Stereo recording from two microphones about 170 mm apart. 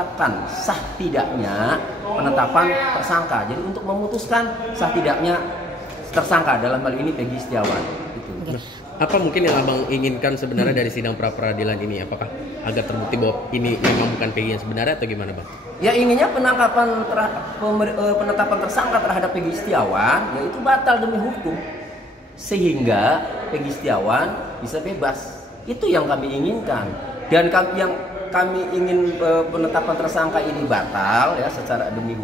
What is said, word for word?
sah tidaknya penetapan tersangka. Jadi untuk memutuskan sah tidaknya tersangka dalam hal ini Peggy Setiawan. Gitu. Okay. Apa mungkin yang abang inginkan sebenarnya dari sidang pra peradilan ini? Apakah agar terbukti bahwa ini memang bukan Peggy yang sebenarnya atau gimana, bang? Ya inginnya penangkapan ter penetapan tersangka terhadap Peggy Setiawan yaitu batal demi hukum sehingga Peggy Setiawan bisa bebas. Itu yang kami inginkan. Dan kami, yang kami ingin uh, penetapan tersangka ini batal ya secara demi hukum.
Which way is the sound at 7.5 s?
5° left (ahead or behind).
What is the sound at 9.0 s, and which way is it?
A man's voice, 55° left (ahead or behind).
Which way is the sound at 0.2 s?
Centre (ahead or behind).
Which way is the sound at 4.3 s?
Centre (ahead or behind).